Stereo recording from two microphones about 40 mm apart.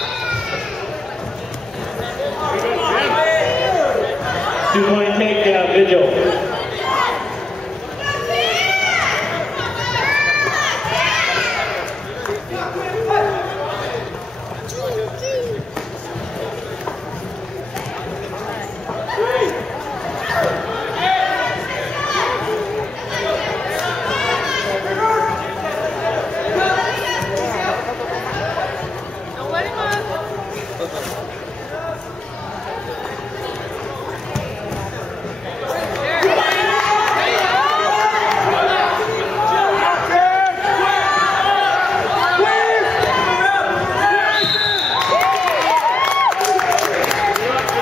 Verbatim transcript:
Two-point takedown, Vigil.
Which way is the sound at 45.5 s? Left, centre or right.
Centre.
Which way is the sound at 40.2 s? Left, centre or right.
Left.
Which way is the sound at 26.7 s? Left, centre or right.
Centre.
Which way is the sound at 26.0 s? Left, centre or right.
Left.